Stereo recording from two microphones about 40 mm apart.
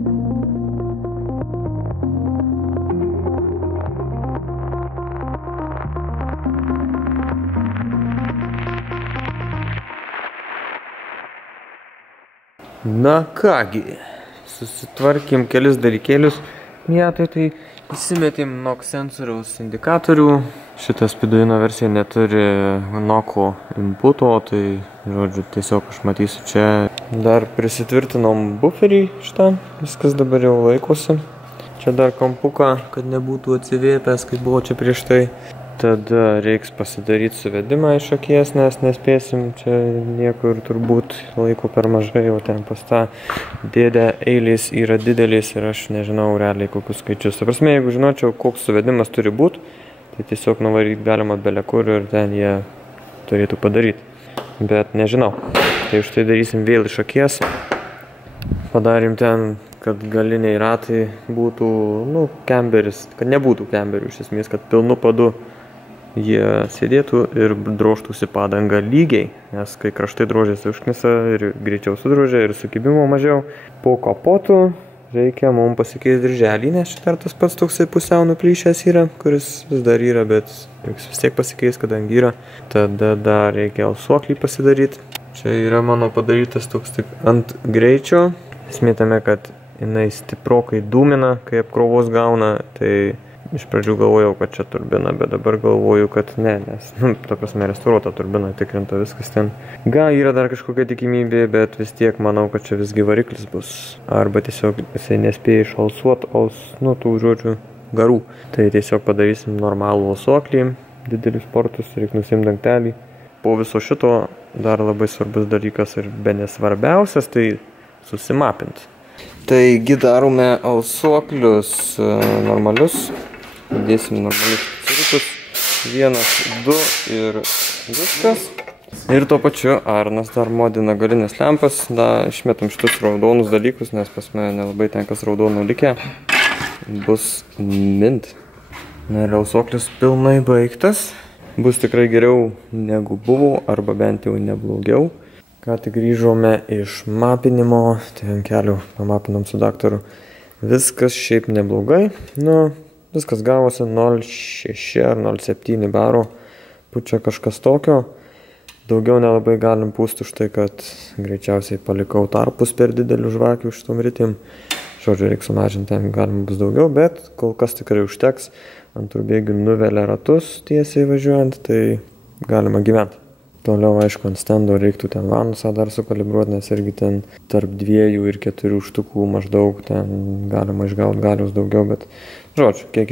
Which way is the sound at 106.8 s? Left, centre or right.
Left.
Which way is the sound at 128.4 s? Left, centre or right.
Centre.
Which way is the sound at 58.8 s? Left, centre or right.
Centre.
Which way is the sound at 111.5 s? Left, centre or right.
Left.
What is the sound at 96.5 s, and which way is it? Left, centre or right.
Speech, left.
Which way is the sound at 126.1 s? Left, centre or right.
Centre.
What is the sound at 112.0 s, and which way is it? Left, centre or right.
Speech, centre.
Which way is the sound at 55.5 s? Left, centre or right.
Centre.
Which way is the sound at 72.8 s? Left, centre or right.
Centre.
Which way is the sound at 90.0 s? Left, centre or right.
Centre.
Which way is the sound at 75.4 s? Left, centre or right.
Centre.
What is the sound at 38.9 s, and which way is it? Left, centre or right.
Speech, centre.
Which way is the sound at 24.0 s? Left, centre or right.
Centre.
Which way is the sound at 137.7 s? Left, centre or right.
Centre.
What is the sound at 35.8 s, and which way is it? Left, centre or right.
Speech, left.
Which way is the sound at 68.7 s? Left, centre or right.
Centre.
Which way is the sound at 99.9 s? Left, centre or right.
Left.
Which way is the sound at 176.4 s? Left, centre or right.
Centre.